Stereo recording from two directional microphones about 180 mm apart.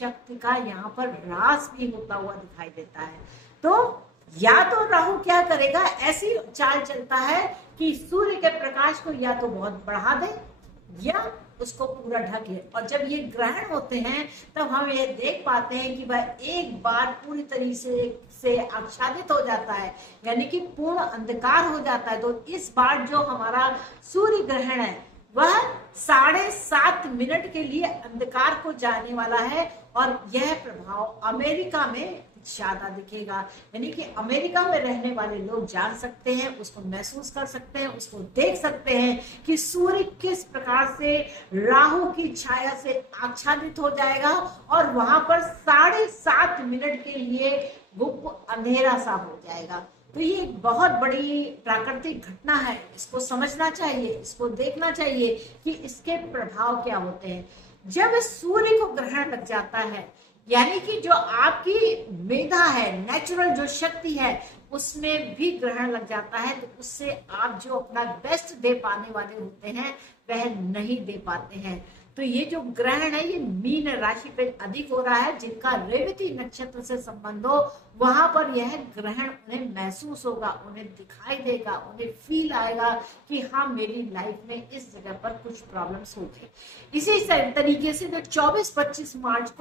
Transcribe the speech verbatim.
शक्ति का यहाँ पर ह्रास भी होता हुआ दिखाई देता है। तो या तो राहु क्या करेगा, ऐसी चाल चलता है कि सूर्य के प्रकाश को या तो बहुत बढ़ा दे या उसको पूरा ढके। और जब ये ग्रहण होते हैं तब हम ये देख पाते हैं कि वह एक बार पूरी तरीके से से आच्छादित हो जाता है, यानी कि पूर्ण अंधकार हो जाता है। तो इस बार जो हमारा सूर्य ग्रहण है वह साढ़े सात मिनट के लिए अंधकार को जाने वाला है और यह प्रभाव अमेरिका में ज्यादा दिखेगा, यानी कि अमेरिका में रहने वाले लोग जान सकते हैं, उसको महसूस कर सकते हैं, उसको देख सकते हैं कि सूर्य किस प्रकार से राहु की छाया से आच्छादित हो जाएगा और वहां पर साढ़े सात मिनट के लिए गुप्त अंधेरा सा हो जाएगा। तो ये एक बहुत बड़ी प्राकृतिक घटना है, इसको समझना चाहिए, इसको देखना चाहिए कि इसके प्रभाव क्या होते हैं। जब सूर्य को ग्रहण लग जाता है, यानी कि जो आपकी मेधा है, नेचुरल जो शक्ति है, उसमें भी ग्रहण लग जाता है, तो उससे आप जो अपना बेस्ट दे पाने वाले होते हैं वह नहीं दे पाते हैं। तो ये जो ग्रहण है ये मीन राशि पे अधिक हो रहा है, जिनका रेवती नक्षत्र से संबंध हो वहां पर यह ग्रहण उन्हें महसूस होगा, उन्हें दिखाई देगा, उन्हें फील आएगा कि हाँ मेरी लाइफ में इस जगह पर कुछ प्रॉब्लम्स हो गई। इसी तरीके से जो चौबीस पच्चीस मार्च को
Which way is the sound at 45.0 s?
15° right (ahead or behind).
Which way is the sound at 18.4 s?
15° right (ahead or behind).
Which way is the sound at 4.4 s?
15° right (ahead or behind).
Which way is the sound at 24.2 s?
15° right (ahead or behind).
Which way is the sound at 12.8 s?
20° right (ahead or behind).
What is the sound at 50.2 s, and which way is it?
A woman's voice, 15° right (ahead or behind).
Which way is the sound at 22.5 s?
15° right (ahead or behind).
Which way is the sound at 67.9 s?
15° right (ahead or behind).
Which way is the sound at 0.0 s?
15° right (ahead or behind).